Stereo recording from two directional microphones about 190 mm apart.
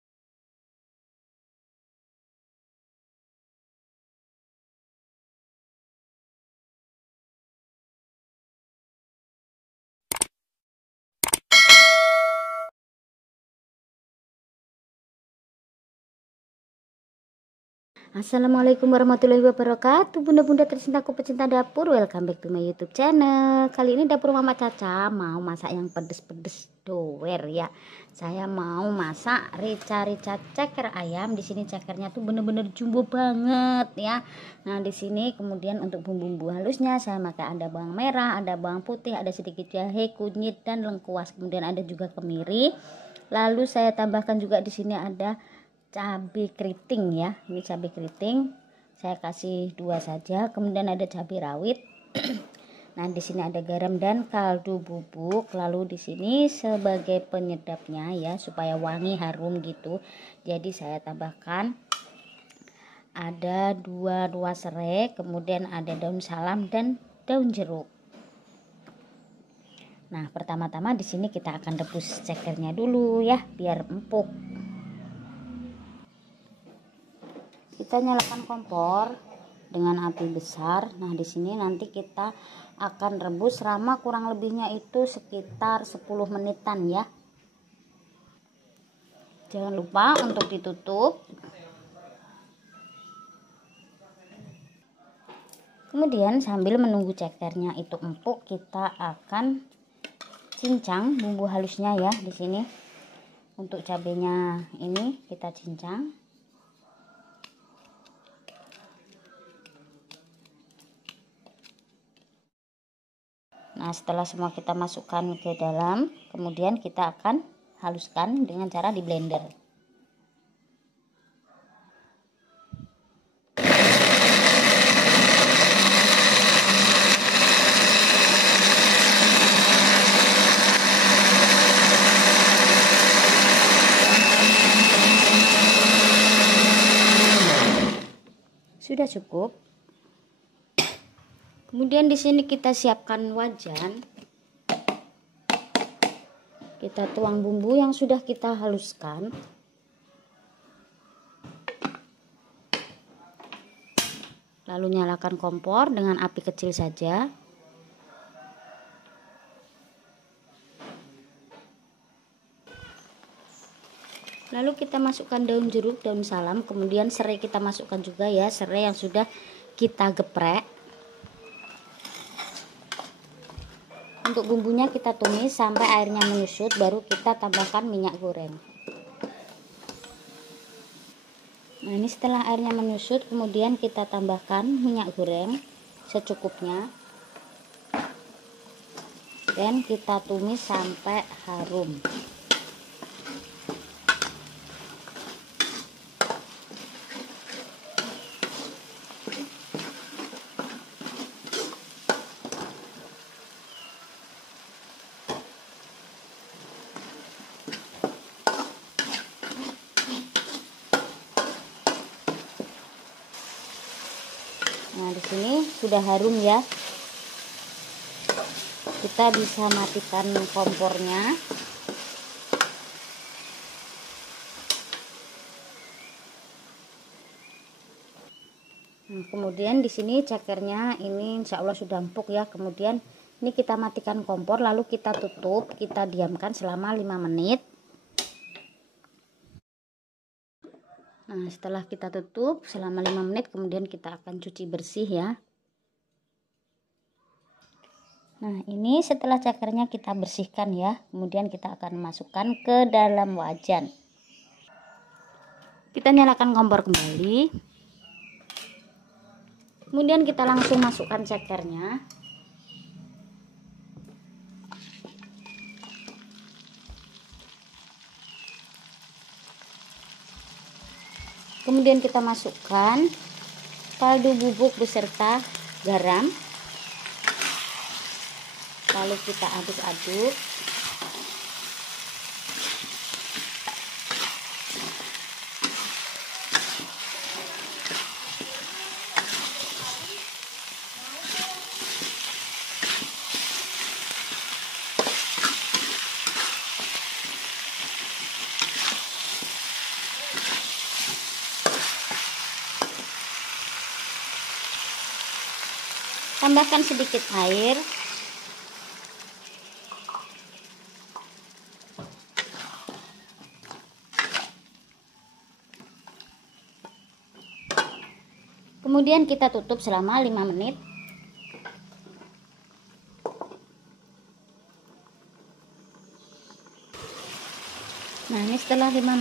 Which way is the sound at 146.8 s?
30° right (ahead or behind).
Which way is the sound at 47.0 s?
10° right (ahead or behind).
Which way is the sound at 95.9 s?
10° left (ahead or behind).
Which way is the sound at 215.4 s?
25° right (ahead or behind).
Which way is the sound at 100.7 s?
5° left (ahead or behind).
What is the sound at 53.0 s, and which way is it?
A woman's voice, 10° right (ahead or behind).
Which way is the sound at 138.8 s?
10° right (ahead or behind).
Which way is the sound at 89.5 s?
10° right (ahead or behind).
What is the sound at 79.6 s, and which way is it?
A woman's voice, 15° right (ahead or behind).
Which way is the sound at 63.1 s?
5° left (ahead or behind).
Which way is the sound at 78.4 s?
Centre (ahead or behind).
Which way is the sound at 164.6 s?
45° right (ahead or behind).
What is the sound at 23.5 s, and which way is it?
A woman's voice, 20° right (ahead or behind).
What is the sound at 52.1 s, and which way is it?
Cough, 25° right (ahead or behind).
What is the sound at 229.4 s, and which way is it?
Speech, 15° right (ahead or behind).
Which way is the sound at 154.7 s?
40° right (ahead or behind).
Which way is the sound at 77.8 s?
15° right (ahead or behind).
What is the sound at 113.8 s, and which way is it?
Speech, centre (ahead or behind).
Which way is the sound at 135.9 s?
5° left (ahead or behind).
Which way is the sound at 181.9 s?
35° right (ahead or behind).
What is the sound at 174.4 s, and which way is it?
Speech, 25° right (ahead or behind).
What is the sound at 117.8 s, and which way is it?
A woman's voice, 5° right (ahead or behind).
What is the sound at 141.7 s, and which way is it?
A woman's voice, 45° right (ahead or behind).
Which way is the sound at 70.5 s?
5° right (ahead or behind).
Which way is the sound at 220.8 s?
35° right (ahead or behind).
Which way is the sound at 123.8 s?
5° left (ahead or behind).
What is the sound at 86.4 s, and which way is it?
A woman's voice, 20° right (ahead or behind).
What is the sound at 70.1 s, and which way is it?
A woman's voice, 5° right (ahead or behind).